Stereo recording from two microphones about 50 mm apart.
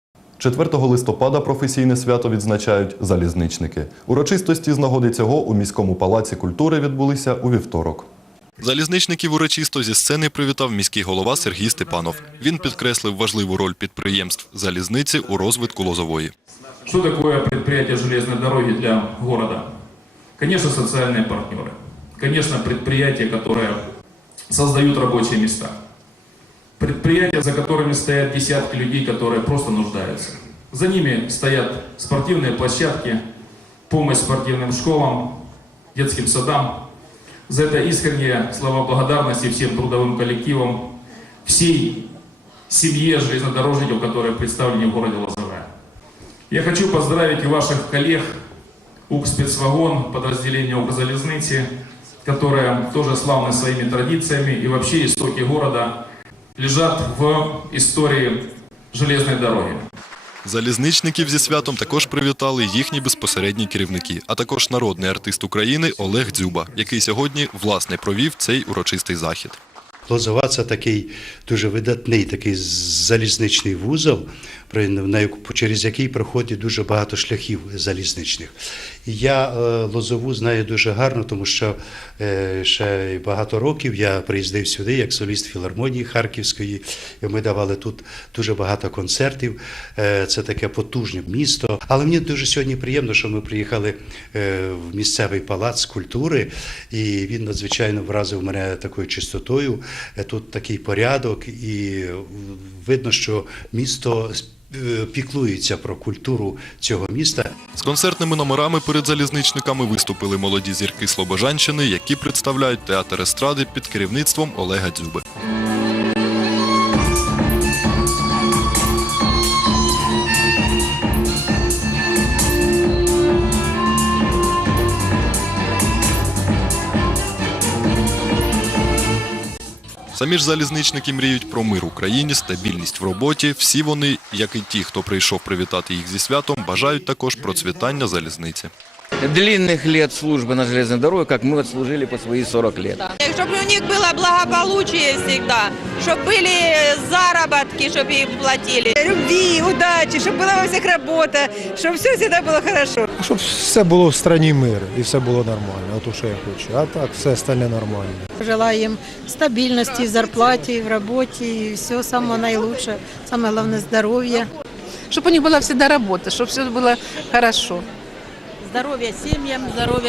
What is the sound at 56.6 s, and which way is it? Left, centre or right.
A man's voice, centre.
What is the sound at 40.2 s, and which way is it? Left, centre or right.
Speech, left.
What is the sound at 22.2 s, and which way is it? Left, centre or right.
Speech, left.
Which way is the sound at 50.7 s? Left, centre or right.
Left.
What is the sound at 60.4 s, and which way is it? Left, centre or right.
Speech, centre.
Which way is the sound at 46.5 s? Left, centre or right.
Centre.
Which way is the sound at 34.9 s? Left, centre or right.
Left.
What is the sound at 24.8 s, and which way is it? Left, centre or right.
A man's voice, centre.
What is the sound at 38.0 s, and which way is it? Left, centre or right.
Speech, left.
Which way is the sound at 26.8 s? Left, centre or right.
Left.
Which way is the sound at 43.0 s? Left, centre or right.
Left.